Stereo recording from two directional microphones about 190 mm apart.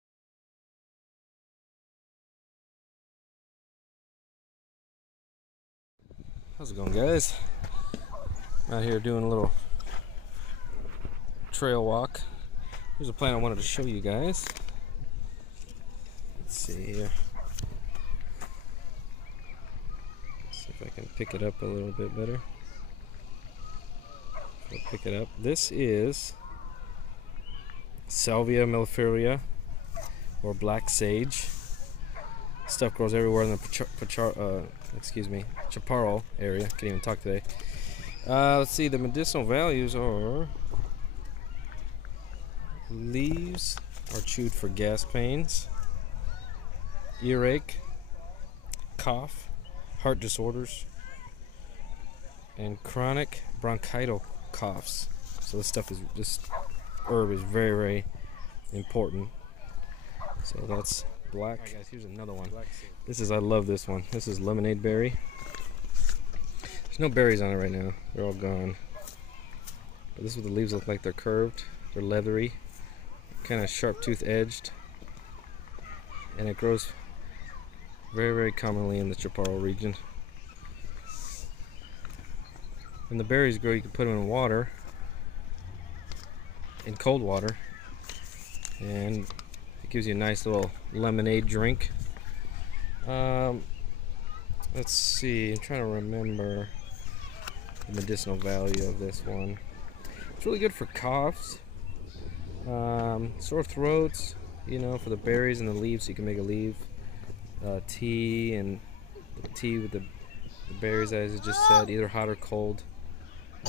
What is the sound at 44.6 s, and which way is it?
Speech, 35° left (ahead or behind).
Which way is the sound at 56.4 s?
25° left (ahead or behind).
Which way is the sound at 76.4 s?
35° left (ahead or behind).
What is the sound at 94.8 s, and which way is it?
Speech, 45° left (ahead or behind).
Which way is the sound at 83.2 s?
40° left (ahead or behind).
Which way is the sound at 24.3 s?
40° left (ahead or behind).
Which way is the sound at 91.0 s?
35° left (ahead or behind).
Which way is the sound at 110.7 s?
40° left (ahead or behind).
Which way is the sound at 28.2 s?
35° left (ahead or behind).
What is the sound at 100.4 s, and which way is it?
Speech, 35° left (ahead or behind).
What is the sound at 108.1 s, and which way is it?
Mantra, 50° left (ahead or behind).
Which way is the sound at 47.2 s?
35° left (ahead or behind).